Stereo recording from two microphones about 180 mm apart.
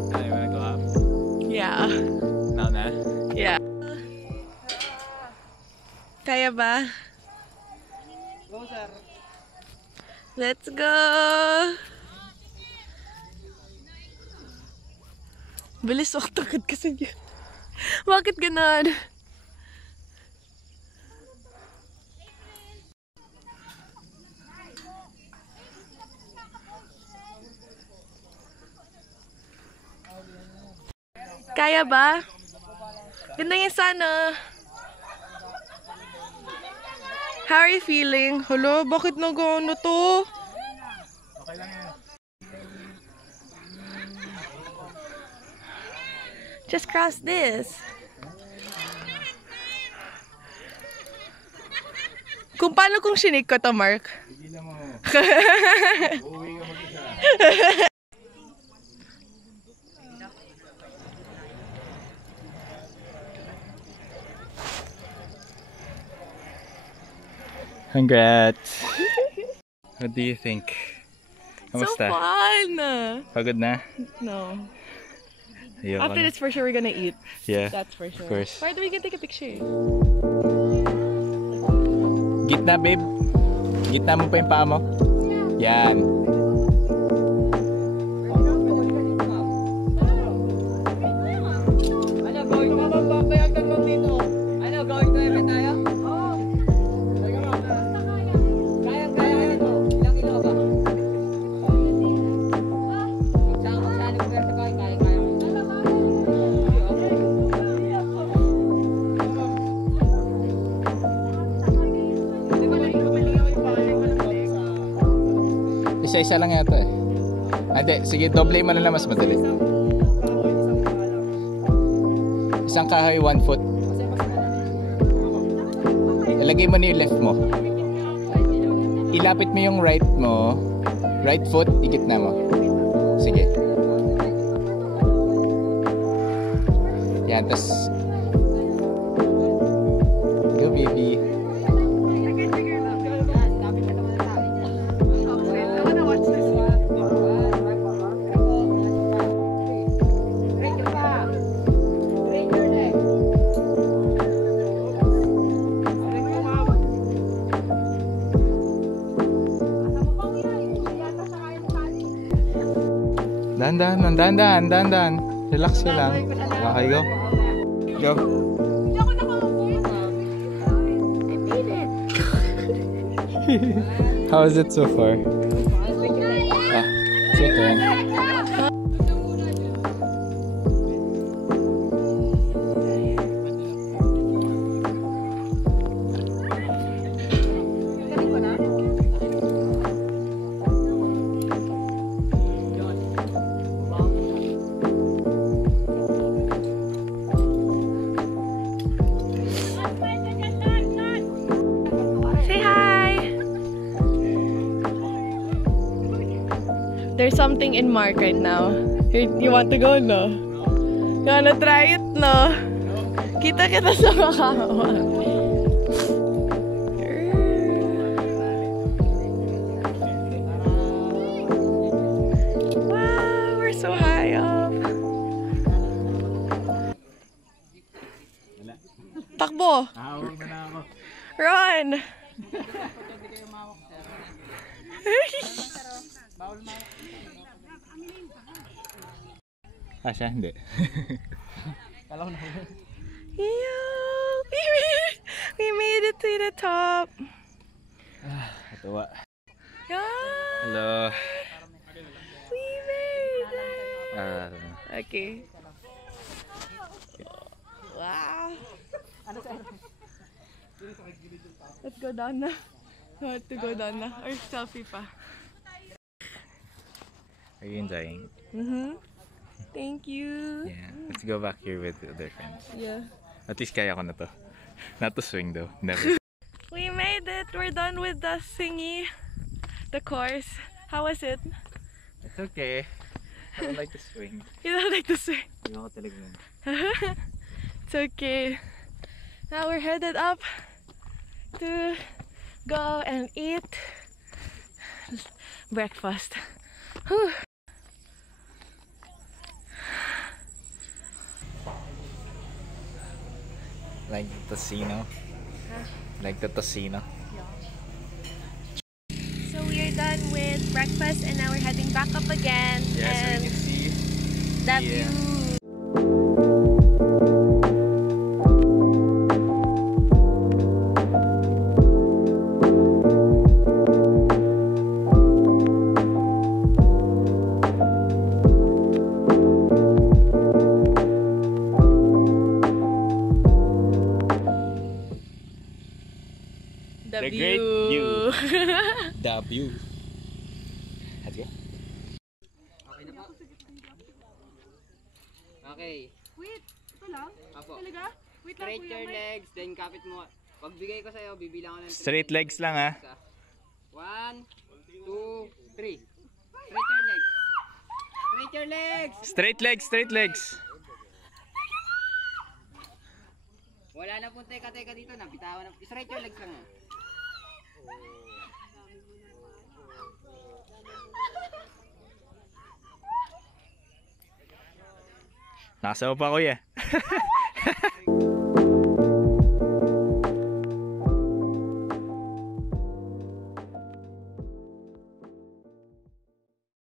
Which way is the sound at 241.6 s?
25° left (ahead or behind).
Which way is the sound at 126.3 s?
25° left (ahead or behind).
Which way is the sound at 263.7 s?
15° left (ahead or behind).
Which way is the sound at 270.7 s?
10° right (ahead or behind).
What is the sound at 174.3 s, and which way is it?
Speech, 30° right (ahead or behind).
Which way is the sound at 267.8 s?
10° right (ahead or behind).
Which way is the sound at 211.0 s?
30° left (ahead or behind).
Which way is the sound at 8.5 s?
30° left (ahead or behind).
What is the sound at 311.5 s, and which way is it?
Speech, centre (ahead or behind).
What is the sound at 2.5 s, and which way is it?
Cricket, 25° left (ahead or behind).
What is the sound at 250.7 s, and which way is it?
Speech, 35° right (ahead or behind).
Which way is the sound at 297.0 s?
15° right (ahead or behind).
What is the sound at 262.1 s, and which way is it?
Speech, 10° left (ahead or behind).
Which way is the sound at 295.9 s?
5° right (ahead or behind).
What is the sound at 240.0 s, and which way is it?
Speech, 40° right (ahead or behind).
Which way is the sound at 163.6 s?
15° left (ahead or behind).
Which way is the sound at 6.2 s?
5° right (ahead or behind).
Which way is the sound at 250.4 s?
Centre (ahead or behind).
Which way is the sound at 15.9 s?
5° right (ahead or behind).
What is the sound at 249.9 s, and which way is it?
Speech, centre (ahead or behind).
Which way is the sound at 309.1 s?
65° right (ahead or behind).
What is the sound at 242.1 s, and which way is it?
Speech, 30° left (ahead or behind).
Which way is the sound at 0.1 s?
5° left (ahead or behind).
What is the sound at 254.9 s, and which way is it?
Speech, 5° right (ahead or behind).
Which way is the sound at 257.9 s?
45° left (ahead or behind).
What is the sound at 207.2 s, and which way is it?
Speech, 35° left (ahead or behind).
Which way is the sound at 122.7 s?
25° left (ahead or behind).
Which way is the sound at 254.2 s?
20° right (ahead or behind).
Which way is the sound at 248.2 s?
50° left (ahead or behind).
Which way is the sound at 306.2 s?
10° right (ahead or behind).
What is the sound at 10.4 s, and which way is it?
Speech, centre (ahead or behind).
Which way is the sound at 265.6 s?
20° left (ahead or behind).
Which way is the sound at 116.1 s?
25° left (ahead or behind).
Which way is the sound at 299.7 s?
5° left (ahead or behind).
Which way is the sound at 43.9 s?
65° left (ahead or behind).